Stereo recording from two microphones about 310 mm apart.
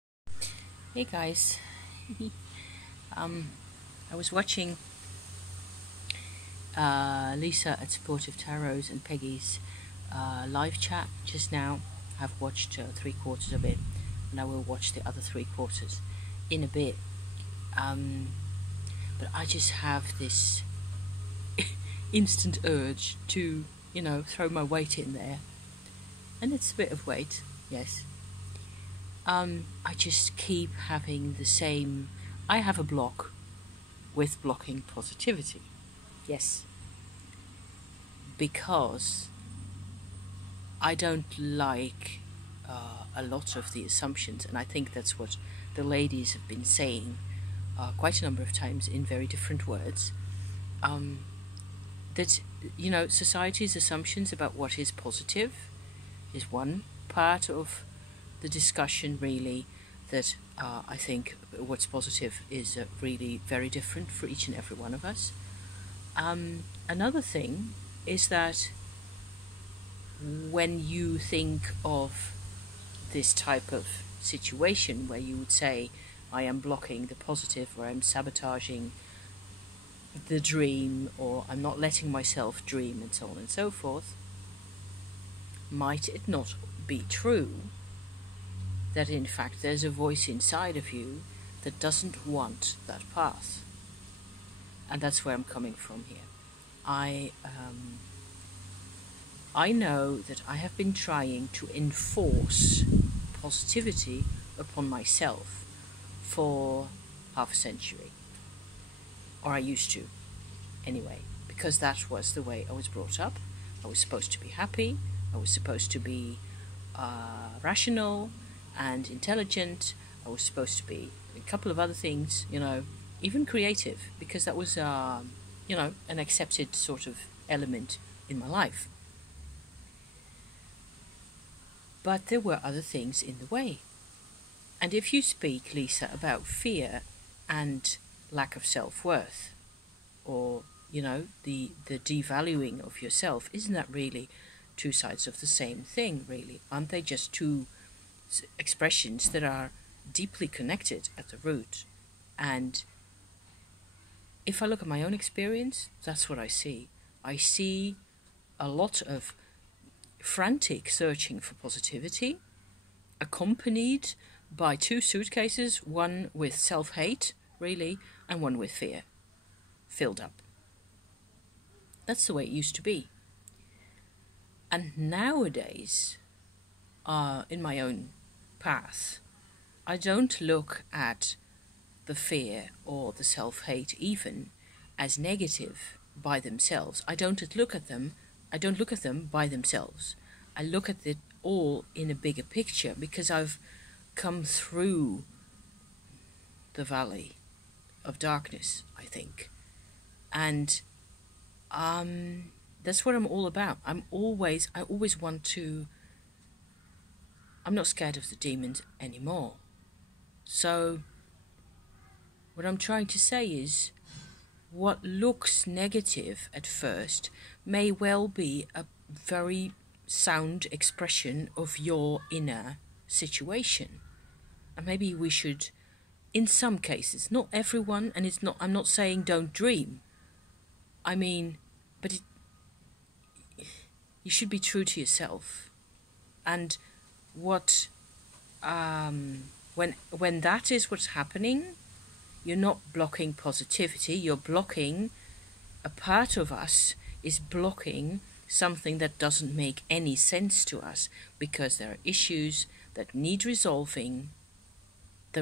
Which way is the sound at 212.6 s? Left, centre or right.
Centre.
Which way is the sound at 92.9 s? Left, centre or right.
Left.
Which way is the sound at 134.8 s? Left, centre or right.
Centre.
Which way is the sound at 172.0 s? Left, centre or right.
Centre.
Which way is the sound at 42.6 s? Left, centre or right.
Left.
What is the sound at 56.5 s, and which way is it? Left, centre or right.
Speech, left.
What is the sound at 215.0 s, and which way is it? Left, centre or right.
Speech, centre.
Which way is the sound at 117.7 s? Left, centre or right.
Centre.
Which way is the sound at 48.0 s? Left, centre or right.
Centre.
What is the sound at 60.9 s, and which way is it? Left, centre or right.
Speech, centre.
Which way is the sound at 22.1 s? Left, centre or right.
Centre.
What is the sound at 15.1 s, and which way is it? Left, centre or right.
Speech, centre.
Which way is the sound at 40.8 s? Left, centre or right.
Centre.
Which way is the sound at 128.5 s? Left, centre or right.
Centre.